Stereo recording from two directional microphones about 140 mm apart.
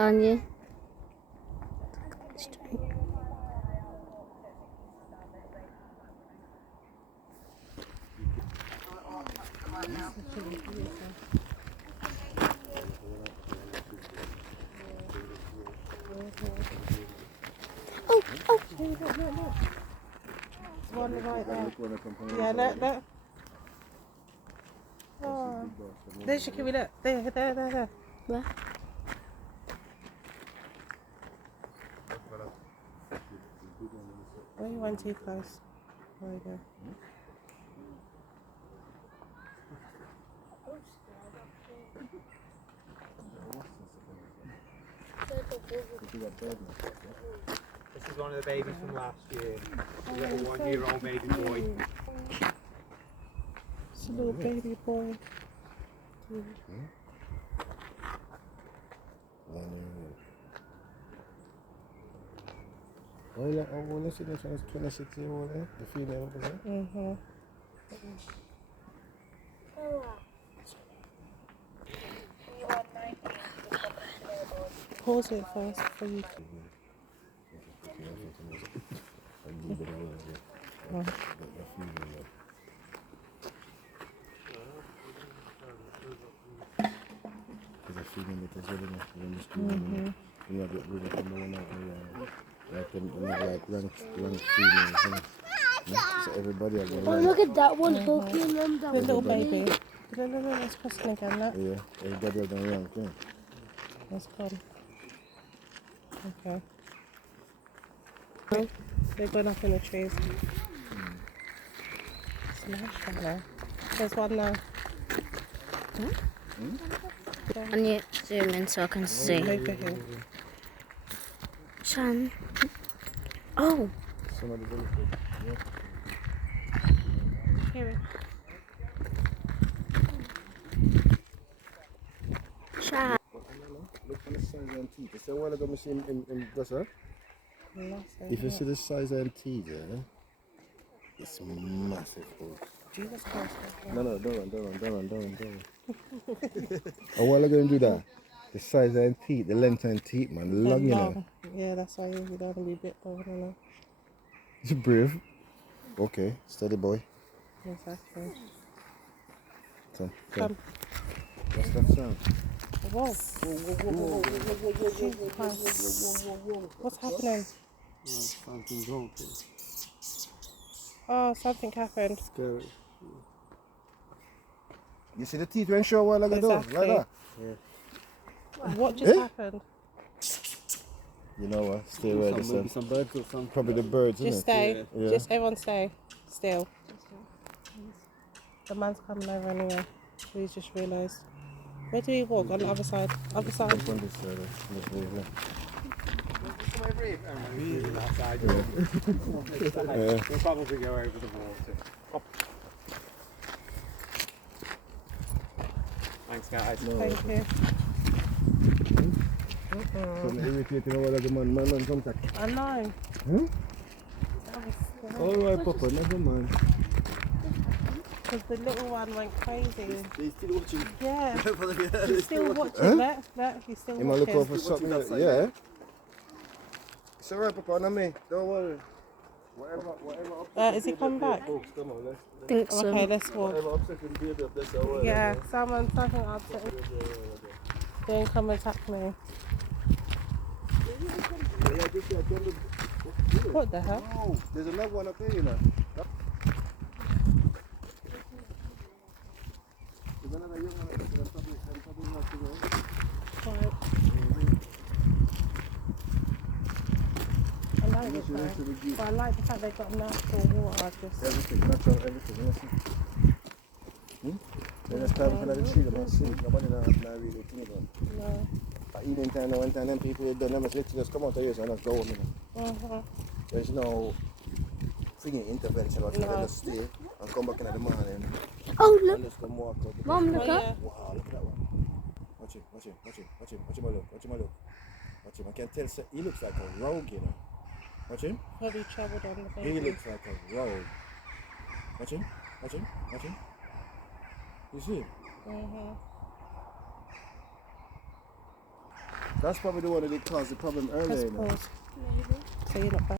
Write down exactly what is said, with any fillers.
saniye. Oh, oh. Look, look, look. There's one right there. Yeah, look, look. Oh. There's your kiwi, look. There, there, there, there. Where? Oh, you went too close. There you go. This is one of the babies from last year. A little one-year-old baby boy. It's a little baby boy. Mm. Oh, you want to see the twenty-six year old there? The female over there? Mm-hmm. Pause it first for you. Oh. Mm-hmm. You get rid of the one out like them, like rank, rank females. So everybody are going. Oh, look at that one hooking them down. The little baby. No, no, no, let's press it again, look. Yeah, everybody are going rank, yeah. Let's come. Okay. Oh, they're going up in the trees. Mm. Smash that now. There's one now. Hmm? Hmm? I need to zoom in so I can see. Oh, Shan. Oh! Here. Shan. Look at the size and teeth. Is that one of them in, in, in Gaza? If you see the size and teeth there, it's massive. Jesus Christ. No, no, don't run, don't run, don't run, don't run, don't run. Oh, what are you going to do that? The size and teeth, the length and teeth, man, long, you know. Yeah, that's why you don't want to be bit over there. Is it brave? Okay, steady boy. Yes, that's good. Okay, come. What's that sound? Whoa. Whoa, whoa, whoa, whoa, whoa, whoa, whoa, whoa, whoa, whoa. What's happening? Oh, something's wrong here. Oh, something happened. Scary. You see the teeth went show a while ago, exactly. Right there? Yeah. What just eh? happened? You know what? Stay where this is. Some birds or something. Probably the birds, just isn't stay. It? Yeah. Just everyone stay still. The man's coming over anyway. We just realised. Where do we walk? On the other side. Other side. On this side. Let's move here. We'll probably go over the water. Up. Thanks, guys. No. Thank you. Some irritating all of the man, man, man, contact. I know. Huh? Alright, Papa, never mind. Because the little one went crazy. He's, he's still watching. Yeah. He's still watching. Huh? That, that, he's still watching. He might look over something else. Yeah. It's alright, Papa, not me. Don't worry. Whatever, whatever. Uh, is he coming back? Oh, come on, let's, let's, think so. Okay, let's walk. Yeah, someone's talking upset. Don't come attack me. What the hell? No, there's another one up here, you know. Yep. There's another young one up there. I'm probably, I'm probably not to go. Right. I like it though. But I like the fact they've got natural water. Just everything, natural, everything, yes. Hmm? Then let's try to the tree, about sea. Nobody knows how to really think about it. No. But even time, one time, them people don't never say just come out of here and just go with me. Mm-hmm. There's no freaking intervention or no. Just stay and come back in the morning. Oh, look. Let's come walk out. Mom, look up. Wow, look at that one. Watch it, watch it, watch it, watch it, watch him look, watch him look. Watch him, I can tell he looks like a rogue, you know. Watch him. Probably travelled on the baby. He looks like a rogue. Watch him, watch him, watch him. You see? Mm-hmm. That's probably the one that caused the problem earlier. That's cool. So you're not bad.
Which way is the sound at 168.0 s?
Centre (ahead or behind).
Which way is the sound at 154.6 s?
85° left.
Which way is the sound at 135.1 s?
15° left (ahead or behind).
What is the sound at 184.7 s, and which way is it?
Speech, 45° left (ahead or behind).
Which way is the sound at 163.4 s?
90° right.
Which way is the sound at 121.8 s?
10° right (ahead or behind).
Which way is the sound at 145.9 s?
20° left (ahead or behind).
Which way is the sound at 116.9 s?
60° right (ahead or behind).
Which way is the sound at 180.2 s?
Centre (ahead or behind).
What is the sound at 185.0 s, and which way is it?
Speech, 60° left (ahead or behind).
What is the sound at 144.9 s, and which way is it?
Speech, 90° right.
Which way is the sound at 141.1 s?
30° left (ahead or behind).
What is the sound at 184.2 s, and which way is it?
Speech, 65° left (ahead or behind).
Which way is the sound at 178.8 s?
45° left (ahead or behind).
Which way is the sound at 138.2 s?
35° left (ahead or behind).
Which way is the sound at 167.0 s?
35° left (ahead or behind).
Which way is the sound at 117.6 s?
5° right (ahead or behind).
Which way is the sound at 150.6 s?
40° left (ahead or behind).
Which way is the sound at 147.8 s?
70° left (ahead or behind).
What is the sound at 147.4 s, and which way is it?
Speech, 90° left.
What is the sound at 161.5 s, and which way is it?
Speech, 90° right.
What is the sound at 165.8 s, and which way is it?
Speech, 20° left (ahead or behind).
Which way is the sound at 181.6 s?
40° left (ahead or behind).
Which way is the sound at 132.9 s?
15° right (ahead or behind).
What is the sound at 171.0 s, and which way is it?
Speech, 55° left (ahead or behind).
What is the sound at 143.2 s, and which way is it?
Speech, 30° right (ahead or behind).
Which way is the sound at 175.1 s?
20° left (ahead or behind).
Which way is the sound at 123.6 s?
15° right (ahead or behind).